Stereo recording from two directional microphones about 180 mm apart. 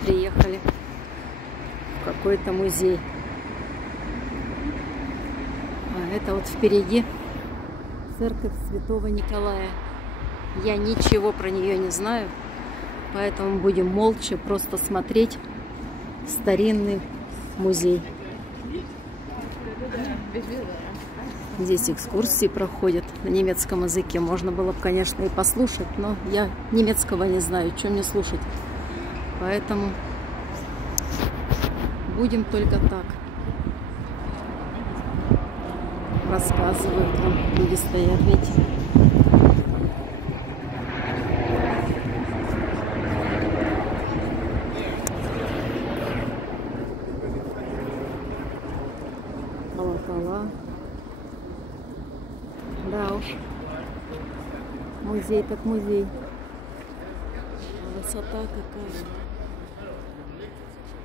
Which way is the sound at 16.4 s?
5° left (ahead or behind).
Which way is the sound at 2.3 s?
10° left (ahead or behind).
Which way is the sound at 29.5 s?
5° right (ahead or behind).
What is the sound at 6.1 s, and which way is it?
Speech, centre (ahead or behind).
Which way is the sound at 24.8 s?
15° right (ahead or behind).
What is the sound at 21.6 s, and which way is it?
Speech, 10° left (ahead or behind).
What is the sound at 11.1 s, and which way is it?
Speech, centre (ahead or behind).